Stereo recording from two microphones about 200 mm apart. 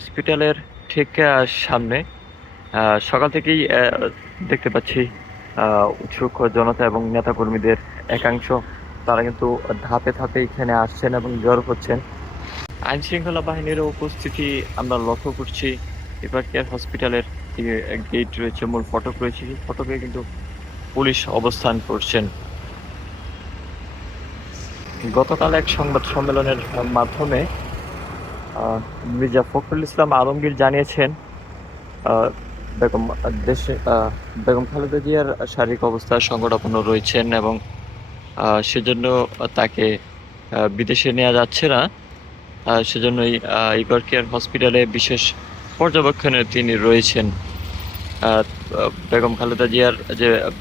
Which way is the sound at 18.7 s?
Centre (ahead or behind).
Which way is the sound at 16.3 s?
5° right (ahead or behind).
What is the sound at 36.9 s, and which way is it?
Speech, 10° right (ahead or behind).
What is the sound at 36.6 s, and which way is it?
Speech, 5° left (ahead or behind).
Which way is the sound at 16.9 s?
10° right (ahead or behind).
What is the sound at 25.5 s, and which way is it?
Speech, 10° right (ahead or behind).